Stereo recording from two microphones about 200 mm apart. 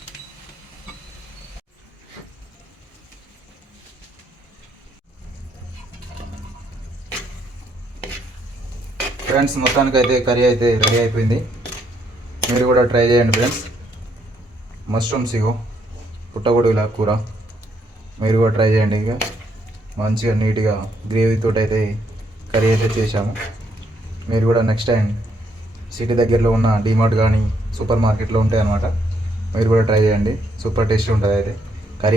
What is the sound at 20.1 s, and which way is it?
Speech, 25° right (ahead or behind).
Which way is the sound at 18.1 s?
25° right (ahead or behind).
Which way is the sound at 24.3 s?
25° right (ahead or behind).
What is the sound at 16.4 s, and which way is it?
Speech, 25° right (ahead or behind).